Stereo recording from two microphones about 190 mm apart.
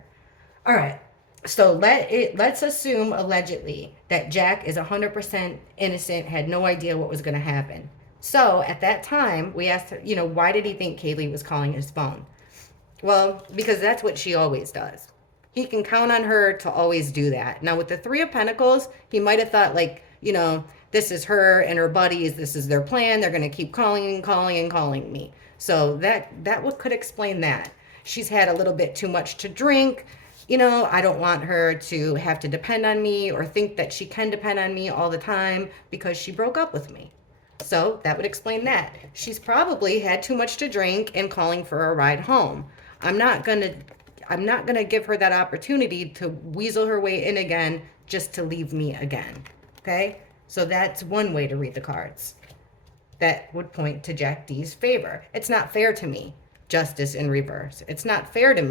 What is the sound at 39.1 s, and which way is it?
Speech, 55° left (ahead or behind).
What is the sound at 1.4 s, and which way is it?
Speech, 55° left (ahead or behind).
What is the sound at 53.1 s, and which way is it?
Speech, 55° left (ahead or behind).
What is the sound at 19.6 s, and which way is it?
Speech, 55° left (ahead or behind).